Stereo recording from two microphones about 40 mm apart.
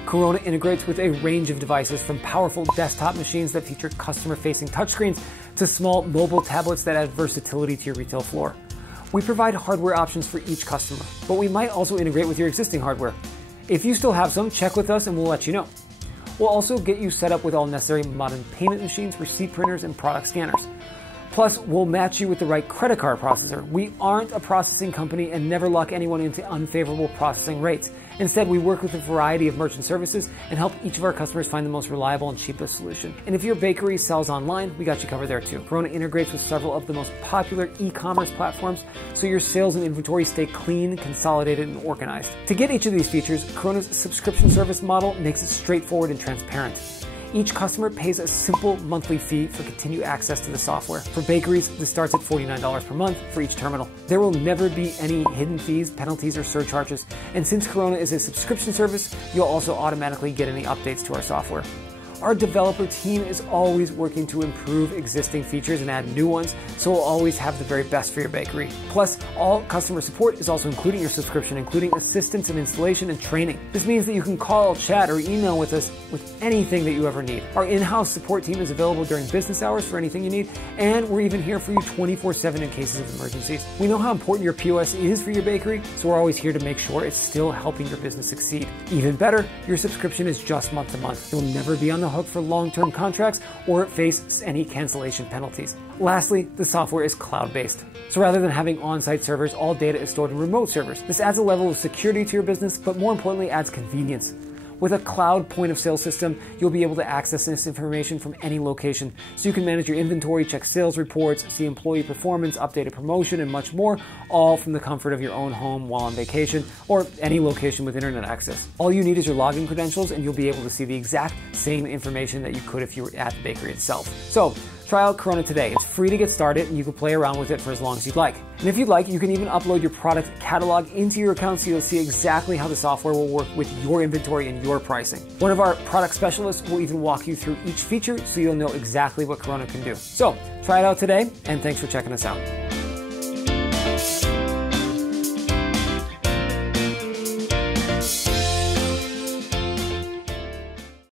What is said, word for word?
Corona integrates with a range of devices, from powerful desktop machines that feature customer-facing touchscreens to small mobile tablets that add versatility to your retail floor. We provide hardware options for each customer, but we might also integrate with your existing hardware. If you still have some, check with us and we'll let you know. We'll also get you set up with all necessary modern payment machines, receipt printers, and product scanners. Plus, we'll match you with the right credit card processor. We aren't a processing company and never lock anyone into unfavorable processing rates. Instead, we work with a variety of merchant services and help each of our customers find the most reliable and cheapest solution. And if your bakery sells online, we got you covered there too. Corona integrates with several of the most popular e-commerce platforms, so your sales and inventory stay clean, consolidated, and organized. To get each of these features, Corona's subscription service model makes it straightforward and transparent. Each customer pays a simple monthly fee for continued access to the software. For bakeries, this starts at forty-nine dollars per month for each terminal. There will never be any hidden fees, penalties, or surcharges. And since Corona is a subscription service, you'll also automatically get any updates to our software. Our developer team is always working to improve existing features and add new ones, so we'll always have the very best for your bakery. Plus, all customer support is also including your subscription, including assistance and installation and training. This means that you can call, chat, or email with us with anything that you ever need. Our in-house support team is available during business hours for anything you need, and we're even here for you twenty-four seven in cases of emergencies. We know how important your P O S is for your bakery, so we're always here to make sure it's still helping your business succeed. Even better, your subscription is just month to month. You'll never be on the hook for long-term contracts or face any cancellation penalties. Lastly, the software is cloud-based. So rather than having on-site servers, all data is stored in remote servers. This adds a level of security to your business, but more importantly, adds convenience. With a cloud point-of-sale system, you'll be able to access this information from any location, so you can manage your inventory, check sales reports, see employee performance, update a promotion, and much more, all from the comfort of your own home while on vacation, or any location with internet access. All you need is your login credentials, and you'll be able to see the exact same information that you could if you were at the bakery itself. So, try out Corona today. It's free to get started, and you can play around with it for as long as you'd like. And if you'd like, you can even upload your product catalog into your account so you'll see exactly how the software will work with your inventory and your pricing. One of our product specialists will even walk you through each feature so you'll know exactly what Corona can do. So, try it out today, and thanks for checking us out.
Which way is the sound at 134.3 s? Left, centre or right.
Left.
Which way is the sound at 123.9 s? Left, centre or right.
Left.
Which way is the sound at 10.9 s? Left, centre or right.
Centre.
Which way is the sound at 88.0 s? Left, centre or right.
Left.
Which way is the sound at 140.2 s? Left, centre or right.
Left.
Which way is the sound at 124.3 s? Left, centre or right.
Left.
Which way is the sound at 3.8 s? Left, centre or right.
Left.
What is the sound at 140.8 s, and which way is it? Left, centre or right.
Speech, left.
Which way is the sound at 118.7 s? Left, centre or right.
Left.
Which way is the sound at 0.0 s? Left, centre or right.
Left.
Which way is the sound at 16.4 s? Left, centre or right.
Left.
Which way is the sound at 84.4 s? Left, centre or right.
Left.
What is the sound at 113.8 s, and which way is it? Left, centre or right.
Speech, left.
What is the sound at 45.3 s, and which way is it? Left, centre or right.
Speech, left.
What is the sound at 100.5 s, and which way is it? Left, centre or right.
Speech, left.